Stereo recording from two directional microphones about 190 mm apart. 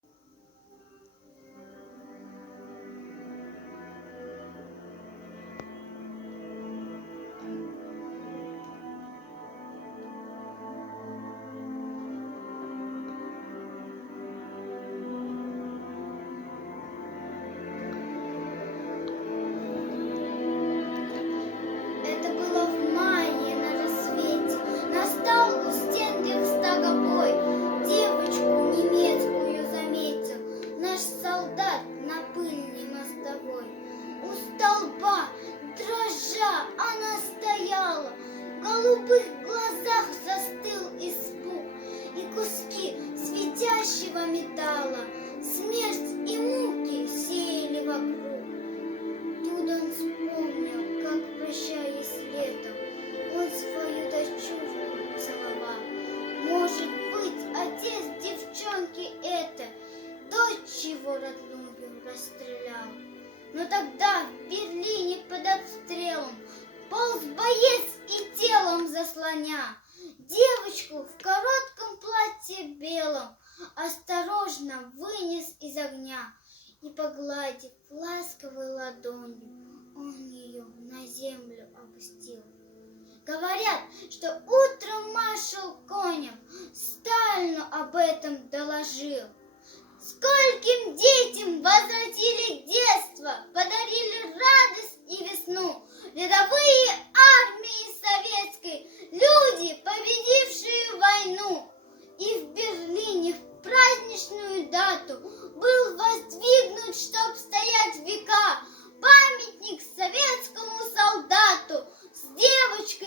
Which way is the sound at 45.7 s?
40° left (ahead or behind).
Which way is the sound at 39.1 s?
10° right (ahead or behind).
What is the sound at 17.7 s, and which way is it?
Music, 45° left (ahead or behind).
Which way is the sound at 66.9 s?
10° right (ahead or behind).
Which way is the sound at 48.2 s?
35° left (ahead or behind).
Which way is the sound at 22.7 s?
35° left (ahead or behind).